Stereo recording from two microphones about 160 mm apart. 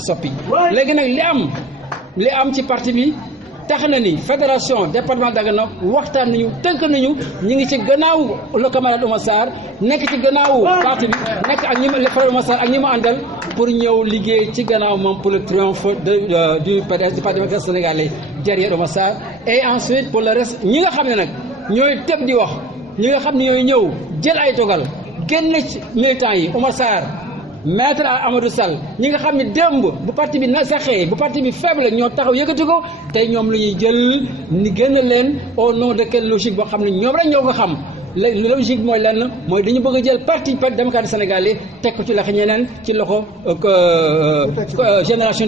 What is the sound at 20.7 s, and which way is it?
A man's voice, 40° right (ahead or behind).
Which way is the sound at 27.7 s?
25° right (ahead or behind).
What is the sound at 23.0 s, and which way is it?
A man's voice, 45° right (ahead or behind).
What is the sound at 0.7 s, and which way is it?
A man's voice, 50° right (ahead or behind).